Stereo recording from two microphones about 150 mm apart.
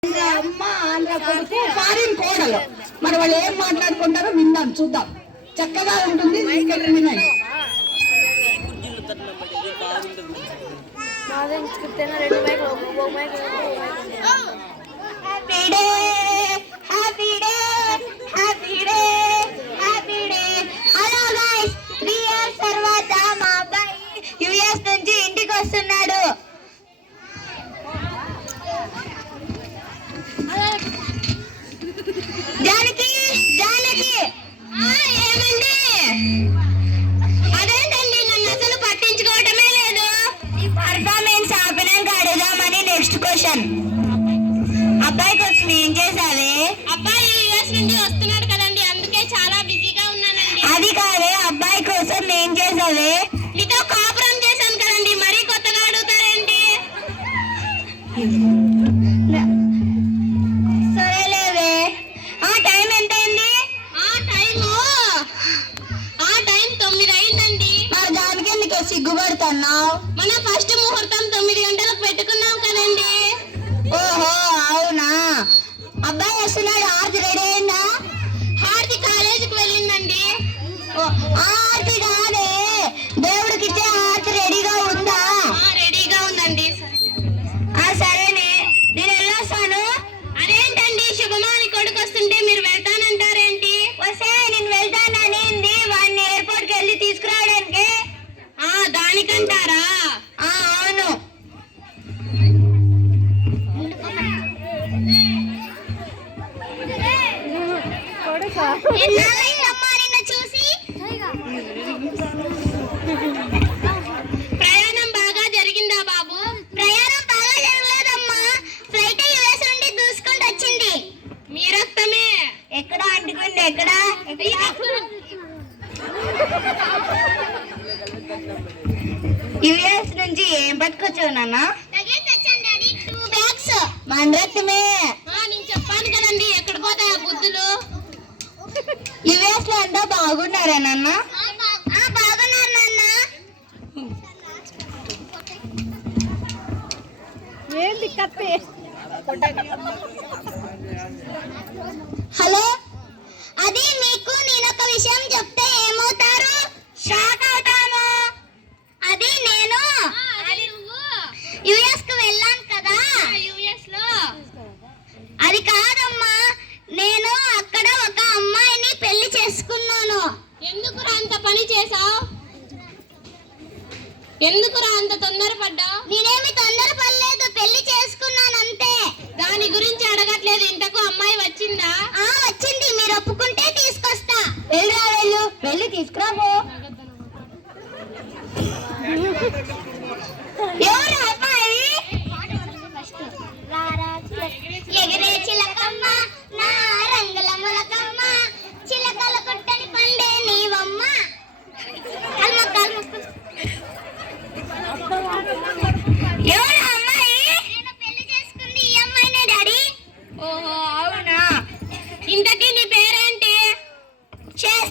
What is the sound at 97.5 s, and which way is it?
Child singing, 20° left (ahead or behind).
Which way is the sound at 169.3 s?
30° left (ahead or behind).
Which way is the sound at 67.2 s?
30° left (ahead or behind).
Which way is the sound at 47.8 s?
15° left (ahead or behind).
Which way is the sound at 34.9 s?
55° right (ahead or behind).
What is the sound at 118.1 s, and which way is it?
Child singing, 20° left (ahead or behind).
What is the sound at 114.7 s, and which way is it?
Child singing, 25° left (ahead or behind).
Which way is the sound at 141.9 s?
25° left (ahead or behind).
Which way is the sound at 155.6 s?
30° left (ahead or behind).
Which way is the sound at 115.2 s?
25° left (ahead or behind).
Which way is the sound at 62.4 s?
15° left (ahead or behind).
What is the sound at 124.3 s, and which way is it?
Child singing, 50° right (ahead or behind).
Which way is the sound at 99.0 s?
50° right (ahead or behind).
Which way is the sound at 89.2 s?
30° left (ahead or behind).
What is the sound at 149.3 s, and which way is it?
Speech, 90° left.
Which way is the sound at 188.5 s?
55° left (ahead or behind).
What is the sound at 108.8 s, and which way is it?
Children playing, 45° right (ahead or behind).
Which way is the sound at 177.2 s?
25° left (ahead or behind).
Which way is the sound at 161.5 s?
30° left (ahead or behind).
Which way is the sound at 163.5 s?
45° right (ahead or behind).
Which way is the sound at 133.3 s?
30° left (ahead or behind).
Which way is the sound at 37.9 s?
50° right (ahead or behind).